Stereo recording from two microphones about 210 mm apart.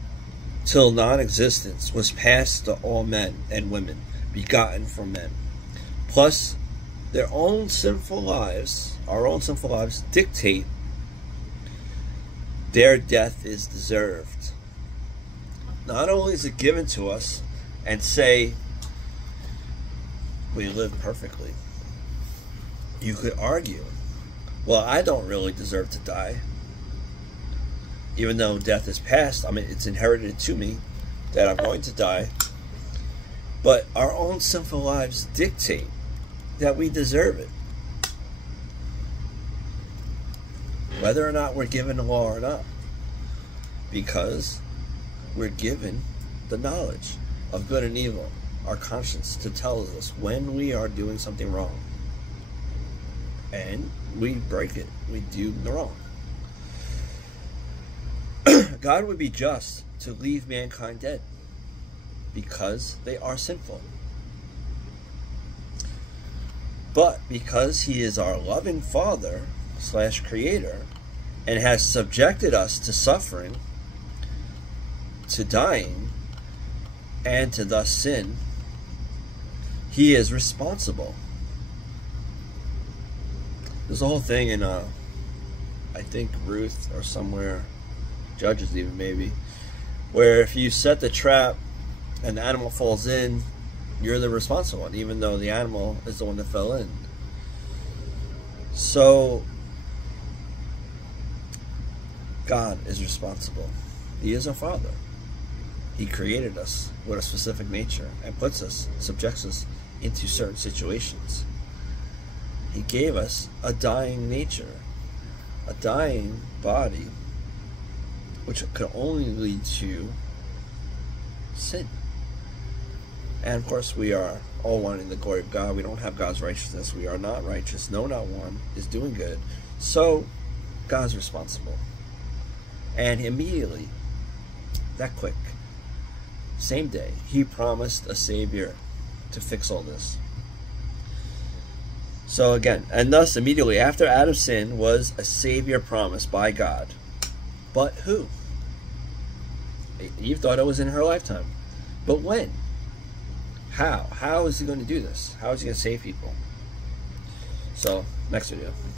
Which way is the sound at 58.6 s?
10° left (ahead or behind).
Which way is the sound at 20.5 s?
10° left (ahead or behind).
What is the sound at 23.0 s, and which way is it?
Speech, 10° left (ahead or behind).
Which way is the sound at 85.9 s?
10° left (ahead or behind).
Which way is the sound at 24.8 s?
10° left (ahead or behind).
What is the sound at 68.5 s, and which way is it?
Speech, 10° left (ahead or behind).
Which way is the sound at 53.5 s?
10° left (ahead or behind).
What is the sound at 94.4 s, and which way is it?
Speech, 10° left (ahead or behind).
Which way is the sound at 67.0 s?
10° left (ahead or behind).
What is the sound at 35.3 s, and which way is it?
Speech, 10° left (ahead or behind).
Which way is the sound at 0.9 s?
10° left (ahead or behind).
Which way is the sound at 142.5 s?
5° left (ahead or behind).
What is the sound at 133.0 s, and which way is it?
Speech, 10° left (ahead or behind).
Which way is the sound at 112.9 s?
10° left (ahead or behind).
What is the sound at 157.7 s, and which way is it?
Speech, 10° left (ahead or behind).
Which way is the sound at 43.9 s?
10° left (ahead or behind).